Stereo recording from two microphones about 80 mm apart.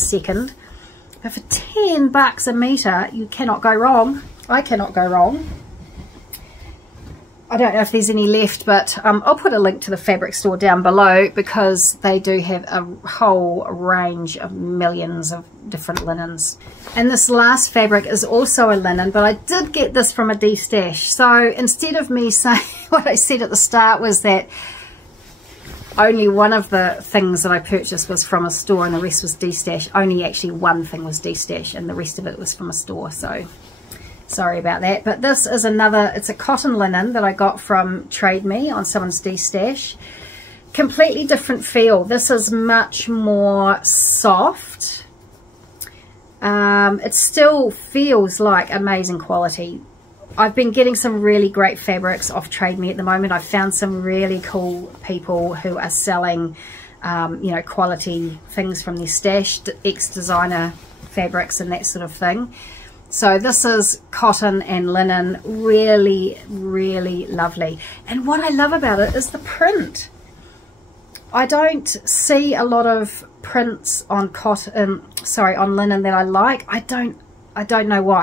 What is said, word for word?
second. But for ten bucks a metre, you cannot go wrong. I cannot go wrong. I don't know if there's any left, but um, I'll put a link to the fabric store down below, because they do have a whole range of millions of different linens. And this last fabric is also a linen, but I did get this from a de-stash. So instead of me saying what I said at the start was that only one of the things that I purchased was from a store and the rest was de-stash, only actually one thing was de-stash and the rest of it was from a store. So sorry about that. But this is another, it's a cotton linen that I got from Trade Me on someone's de-stash. Completely different feel. This is much more soft. Um, it still feels like amazing quality. I've been getting some really great fabrics off Trade Me at the moment. I've found some really cool people who are selling, um, you know, quality things from their stash, ex-designer fabrics and that sort of thing. So this is cotton and linen, really, really lovely. And what I love about it is the print. I don't see a lot of prints on cotton, sorry, on linen that I like. I don't, I don't know why.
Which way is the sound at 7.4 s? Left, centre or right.
Left.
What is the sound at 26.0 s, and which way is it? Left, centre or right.
A woman's voice, left.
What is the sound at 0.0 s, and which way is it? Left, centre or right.
Speech, left.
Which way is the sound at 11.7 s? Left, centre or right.
Left.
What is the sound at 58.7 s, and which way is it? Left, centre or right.
A woman's voice, left.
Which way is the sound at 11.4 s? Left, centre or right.
Centre.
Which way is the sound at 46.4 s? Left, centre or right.
Left.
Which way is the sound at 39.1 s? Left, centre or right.
Left.